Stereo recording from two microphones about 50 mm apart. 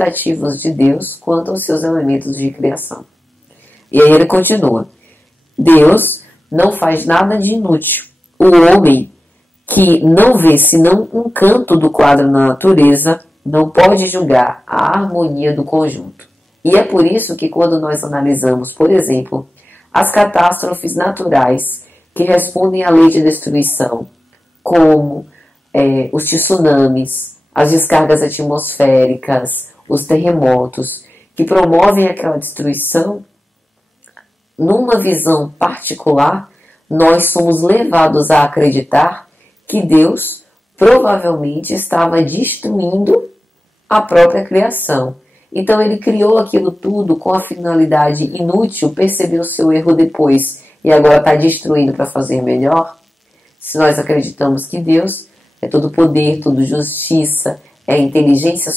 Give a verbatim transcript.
expectativas de Deus quanto aos seus elementos de criação. E aí ele continua. Deus não faz nada de inútil. O homem que não vê senão um canto do quadro na natureza não pode julgar a harmonia do conjunto. E é por isso que quando nós analisamos, por exemplo, as catástrofes naturais que respondem à lei de destruição, como é, os tsunamis, as descargas atmosféricas, os terremotos, que promovem aquela destruição, numa visão particular, nós somos levados a acreditar que Deus provavelmente estava destruindo a própria criação. Então ele criou aquilo tudo com a finalidade inútil, percebeu seu erro depois e agora está destruindo para fazer melhor. Se nós acreditamos que Deus é todo poder, toda justiça, é inteligência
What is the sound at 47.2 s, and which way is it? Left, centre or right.
Speech, left.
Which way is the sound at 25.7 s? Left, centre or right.
Left.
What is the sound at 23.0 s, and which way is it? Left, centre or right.
Speech, left.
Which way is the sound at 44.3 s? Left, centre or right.
Left.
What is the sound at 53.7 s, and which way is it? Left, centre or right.
Speech, left.